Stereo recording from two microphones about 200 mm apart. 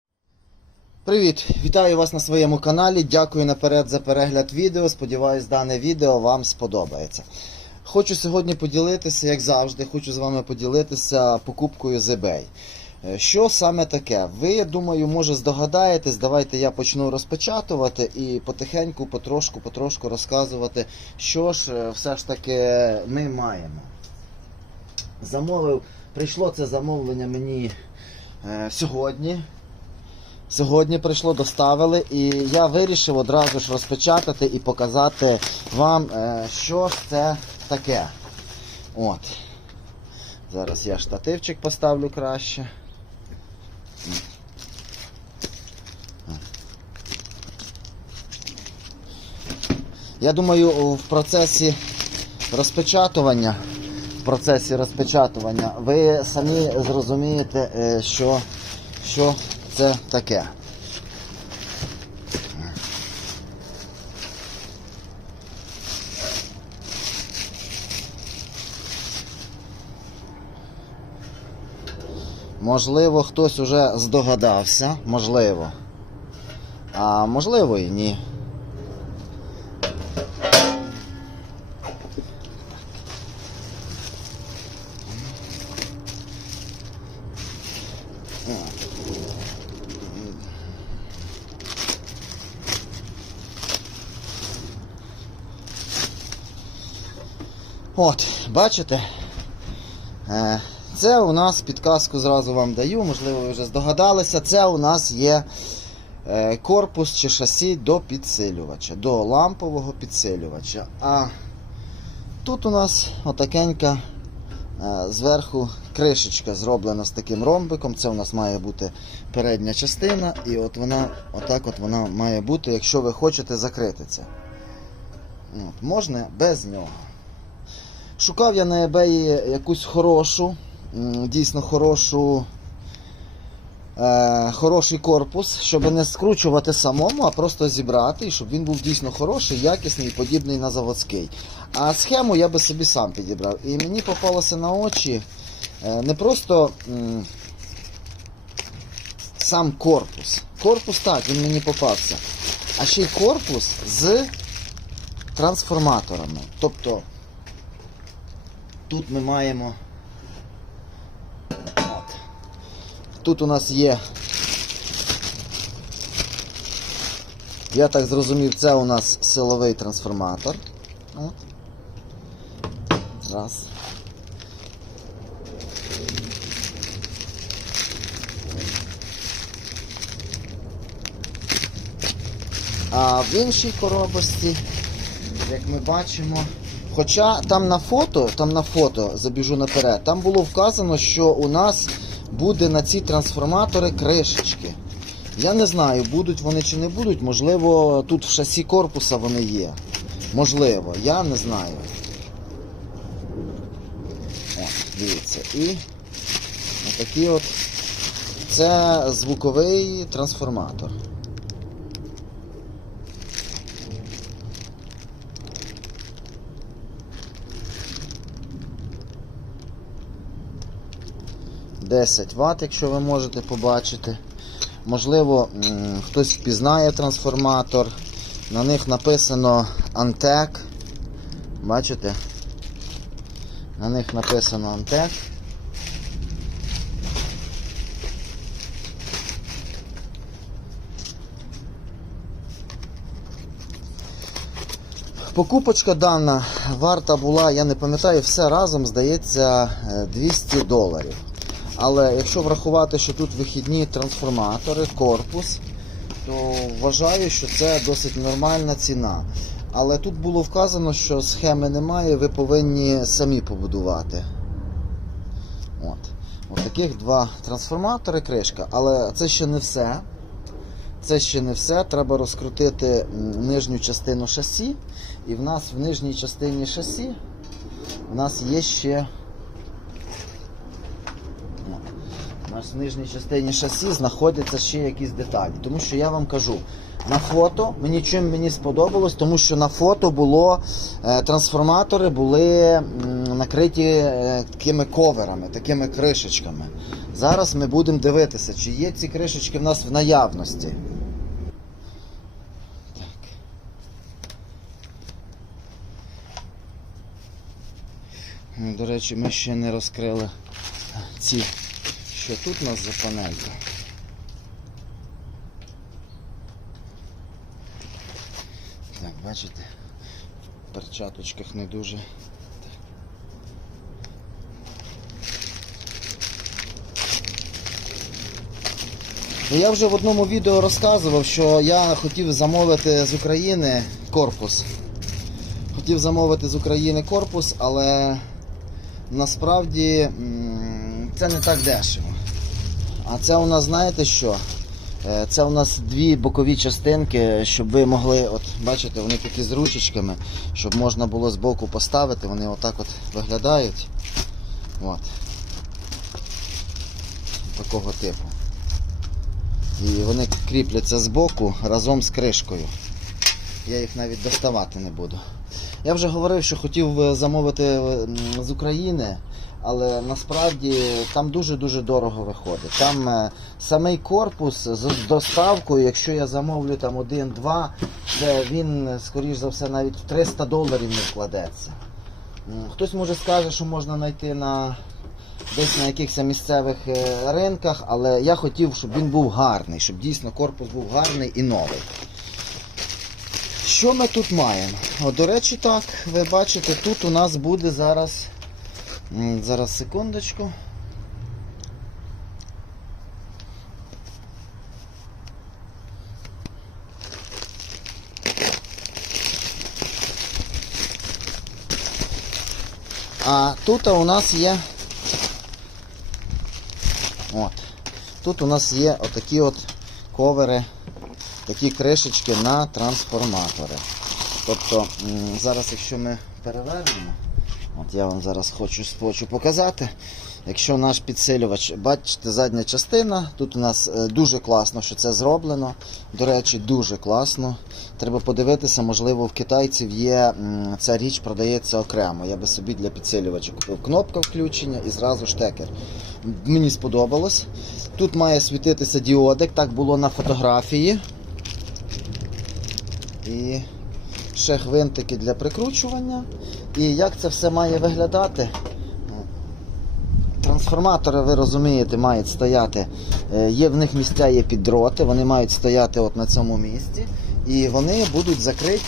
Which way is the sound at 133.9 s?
30° left (ahead or behind).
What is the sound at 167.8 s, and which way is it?
Speech, 25° left (ahead or behind).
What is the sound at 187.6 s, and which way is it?
Speech, 20° left (ahead or behind).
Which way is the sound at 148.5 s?
45° left (ahead or behind).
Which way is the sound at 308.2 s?
40° left (ahead or behind).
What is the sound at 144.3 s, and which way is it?
Speech, 30° left (ahead or behind).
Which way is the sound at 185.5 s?
55° left (ahead or behind).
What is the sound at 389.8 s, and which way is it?
Speech, 45° left (ahead or behind).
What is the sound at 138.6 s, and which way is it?
Speech, 55° left (ahead or behind).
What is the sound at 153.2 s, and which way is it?
Speech, 50° left (ahead or behind).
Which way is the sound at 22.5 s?
35° right (ahead or behind).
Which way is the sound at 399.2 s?
35° left (ahead or behind).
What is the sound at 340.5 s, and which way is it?
Mantra, 45° left (ahead or behind).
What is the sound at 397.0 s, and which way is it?
Speech, 30° left (ahead or behind).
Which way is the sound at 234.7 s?
40° left (ahead or behind).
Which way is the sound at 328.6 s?
45° left (ahead or behind).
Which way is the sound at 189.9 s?
30° left (ahead or behind).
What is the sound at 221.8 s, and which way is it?
Speech, 20° left (ahead or behind).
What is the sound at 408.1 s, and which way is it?
Crumpling, 45° left (ahead or behind).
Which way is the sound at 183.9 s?
40° left (ahead or behind).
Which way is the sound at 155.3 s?
25° left (ahead or behind).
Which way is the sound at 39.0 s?
30° left (ahead or behind).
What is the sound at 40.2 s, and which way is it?
Speech, 10° left (ahead or behind).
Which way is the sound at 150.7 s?
45° left (ahead or behind).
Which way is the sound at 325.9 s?
50° left (ahead or behind).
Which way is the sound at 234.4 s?
25° left (ahead or behind).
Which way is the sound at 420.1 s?
35° left (ahead or behind).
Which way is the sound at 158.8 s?
45° left (ahead or behind).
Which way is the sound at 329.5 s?
35° left (ahead or behind).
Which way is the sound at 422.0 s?
25° left (ahead or behind).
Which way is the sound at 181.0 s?
55° left (ahead or behind).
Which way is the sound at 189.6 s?
50° left (ahead or behind).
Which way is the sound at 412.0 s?
55° left (ahead or behind).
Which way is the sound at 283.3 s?
35° left (ahead or behind).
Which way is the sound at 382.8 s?
20° left (ahead or behind).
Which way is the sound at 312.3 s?
55° left (ahead or behind).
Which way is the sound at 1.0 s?
25° left (ahead or behind).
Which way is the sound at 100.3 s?
20° left (ahead or behind).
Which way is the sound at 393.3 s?
35° left (ahead or behind).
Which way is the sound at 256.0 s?
50° left (ahead or behind).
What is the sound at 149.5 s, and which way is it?
Speech, 30° left (ahead or behind).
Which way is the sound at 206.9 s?
40° left (ahead or behind).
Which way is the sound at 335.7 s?
35° left (ahead or behind).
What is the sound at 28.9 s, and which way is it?
Speech, 15° left (ahead or behind).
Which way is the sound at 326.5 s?
45° left (ahead or behind).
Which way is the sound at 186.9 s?
35° left (ahead or behind).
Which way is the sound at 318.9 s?
55° left (ahead or behind).